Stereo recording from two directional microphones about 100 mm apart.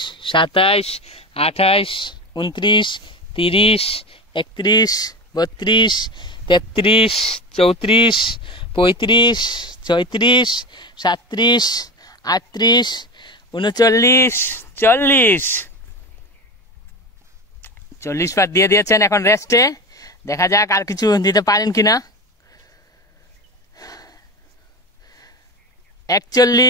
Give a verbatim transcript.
সাতাইশ আঠাইশ উনত্রিশ তিরিশ একত্রিশ বত্রিশ তেত্রিশ চৌত্রিশ পঁয়ত্রিশ ছয়ত্রিশ সাতত্রিশ আটত্রিশ উনচল্লিশ চল্লিশ চল্লিশ বার দিয়ে দিয়েছেন। এখন রেস্টে, দেখা যাক আর কিছু দিতে পারেন কিনা। একচল্লিশ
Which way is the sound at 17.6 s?
25° left (ahead or behind).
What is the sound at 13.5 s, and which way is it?
Speech, 45° left (ahead or behind).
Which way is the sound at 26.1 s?
40° left (ahead or behind).